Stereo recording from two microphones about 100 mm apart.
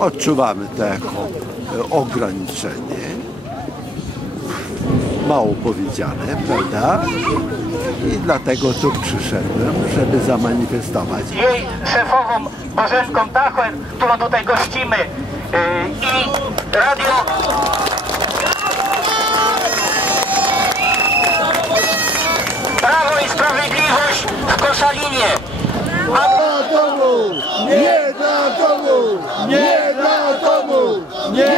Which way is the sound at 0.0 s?
10° right (ahead or behind).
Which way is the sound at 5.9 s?
5° right (ahead or behind).